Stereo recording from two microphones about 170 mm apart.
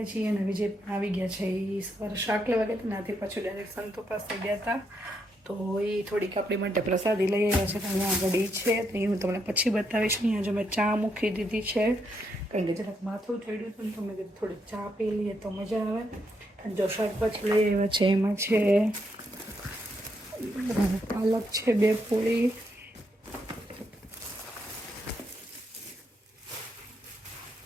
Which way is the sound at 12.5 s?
45° right (ahead or behind).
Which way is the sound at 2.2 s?
10° right (ahead or behind).